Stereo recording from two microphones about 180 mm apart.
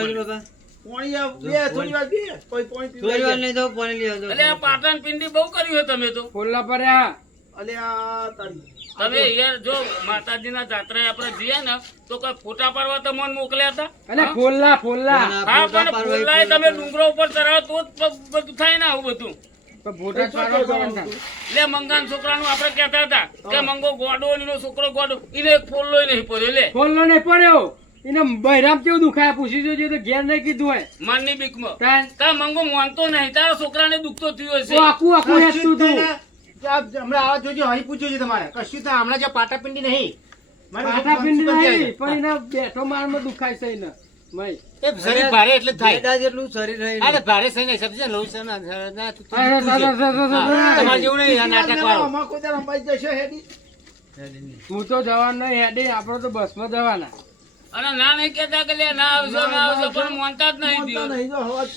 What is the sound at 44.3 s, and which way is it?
Speech, 10° left (ahead or behind).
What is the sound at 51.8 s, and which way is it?
A man's voice, 15° right (ahead or behind).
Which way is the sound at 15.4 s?
10° left (ahead or behind).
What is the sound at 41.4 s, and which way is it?
Speech, 10° left (ahead or behind).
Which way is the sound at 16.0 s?
5° right (ahead or behind).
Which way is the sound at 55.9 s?
20° left (ahead or behind).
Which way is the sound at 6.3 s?
30° left (ahead or behind).